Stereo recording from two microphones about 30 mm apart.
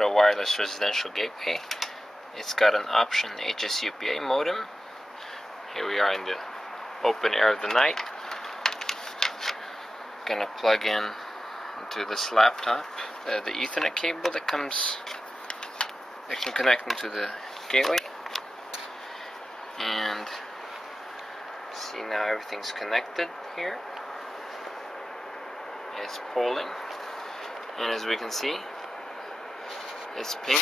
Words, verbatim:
A wireless residential gateway. It's got an option H S U P A modem. Here we are in the open air of the night. Gonna plug in into this laptop uh, the Ethernet cable that comes that can connect into the gateway, and see, now everything's connected here. It's polling, and as we can see, it's pink.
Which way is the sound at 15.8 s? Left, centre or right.
Left.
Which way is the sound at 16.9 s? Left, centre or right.
Centre.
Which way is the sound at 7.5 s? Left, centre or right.
Centre.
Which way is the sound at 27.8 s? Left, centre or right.
Centre.